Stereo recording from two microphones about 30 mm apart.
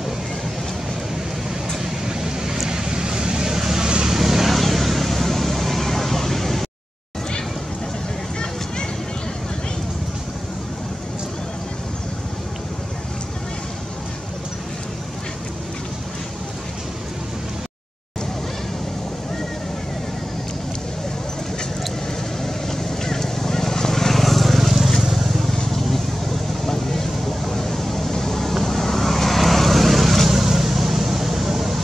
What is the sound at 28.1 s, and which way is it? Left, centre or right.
Vehicle, centre.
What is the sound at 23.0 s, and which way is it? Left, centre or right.
Vehicle, centre.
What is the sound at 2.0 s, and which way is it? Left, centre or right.
Vehicle, centre.